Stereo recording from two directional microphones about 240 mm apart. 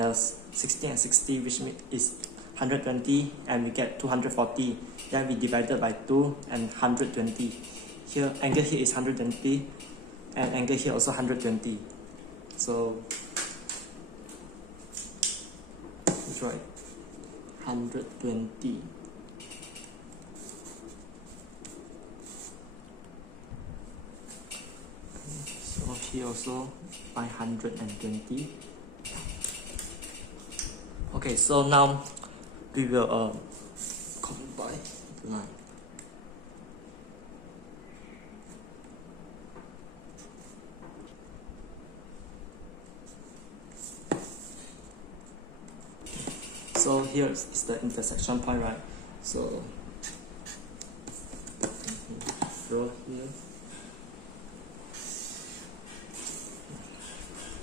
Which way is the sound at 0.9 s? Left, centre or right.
Centre.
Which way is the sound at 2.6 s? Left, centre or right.
Centre.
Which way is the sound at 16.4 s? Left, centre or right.
Centre.